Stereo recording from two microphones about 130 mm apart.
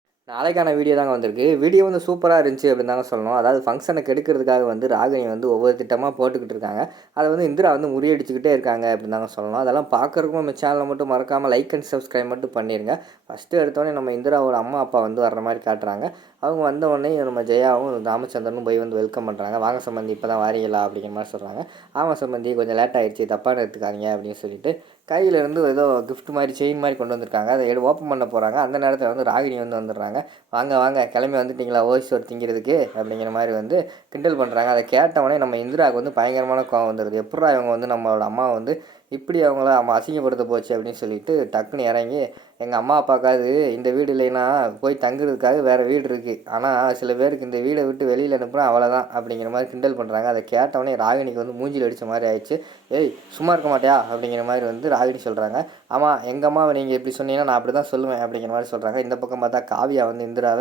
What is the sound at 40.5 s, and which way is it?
Speech, 35° right (ahead or behind).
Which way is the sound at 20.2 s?
35° right (ahead or behind).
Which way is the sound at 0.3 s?
35° right (ahead or behind).